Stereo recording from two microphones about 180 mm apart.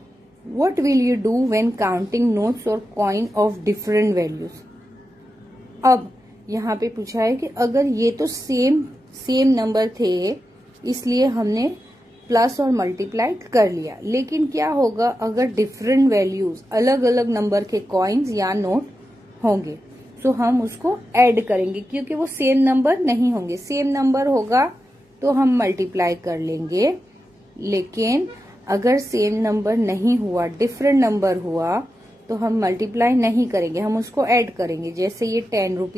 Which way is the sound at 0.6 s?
15° right (ahead or behind).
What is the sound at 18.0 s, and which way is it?
A woman's voice, 20° right (ahead or behind).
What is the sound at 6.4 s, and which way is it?
A woman's voice, 20° right (ahead or behind).